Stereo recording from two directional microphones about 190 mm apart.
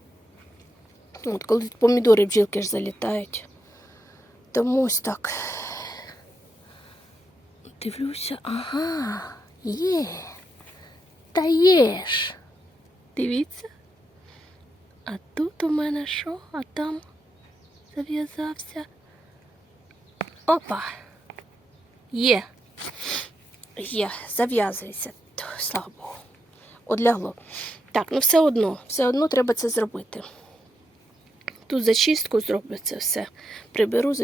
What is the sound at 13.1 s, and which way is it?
Speech, 5° left (ahead or behind).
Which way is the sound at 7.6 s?
35° left (ahead or behind).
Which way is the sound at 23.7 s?
5° left (ahead or behind).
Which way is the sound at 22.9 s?
5° left (ahead or behind).